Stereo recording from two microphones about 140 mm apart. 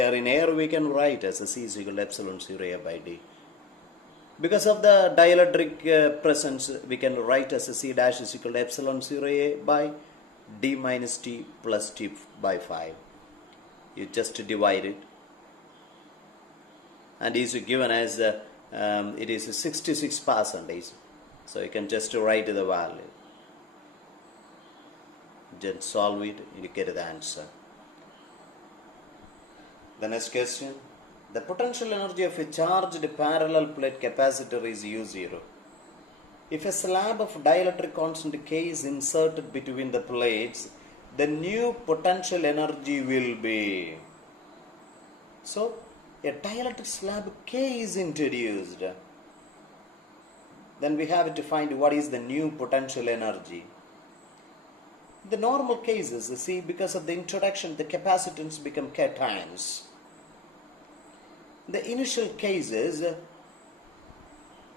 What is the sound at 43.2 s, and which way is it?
Speech, 60° left (ahead or behind).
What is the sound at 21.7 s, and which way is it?
Speech, 60° left (ahead or behind).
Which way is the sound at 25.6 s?
60° left (ahead or behind).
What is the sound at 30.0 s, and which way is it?
Speech, 60° left (ahead or behind).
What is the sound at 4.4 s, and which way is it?
A man's voice, 60° left (ahead or behind).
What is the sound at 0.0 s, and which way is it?
A man's voice, 50° left (ahead or behind).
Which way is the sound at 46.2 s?
60° left (ahead or behind).